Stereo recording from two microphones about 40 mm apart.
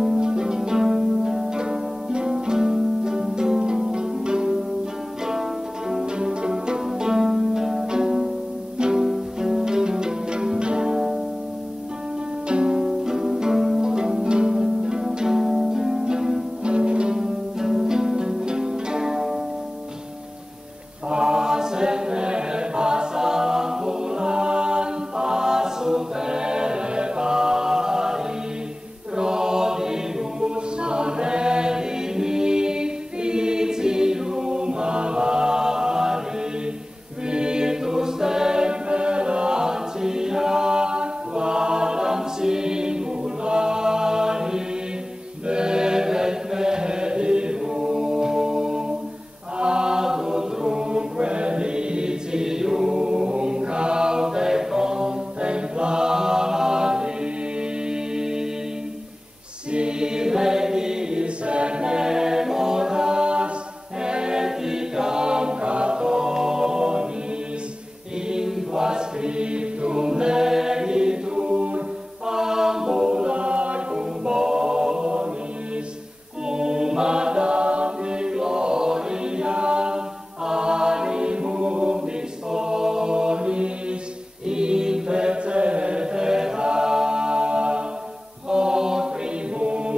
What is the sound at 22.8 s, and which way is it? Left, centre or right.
A capella, right.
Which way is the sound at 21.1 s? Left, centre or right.
Centre.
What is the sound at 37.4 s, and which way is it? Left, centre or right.
Choir, centre.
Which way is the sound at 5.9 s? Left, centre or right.
Centre.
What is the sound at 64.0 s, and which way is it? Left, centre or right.
Choir, centre.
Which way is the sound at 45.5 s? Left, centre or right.
Centre.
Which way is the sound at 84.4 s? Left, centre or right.
Centre.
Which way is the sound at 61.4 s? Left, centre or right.
Right.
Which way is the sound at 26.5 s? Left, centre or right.
Right.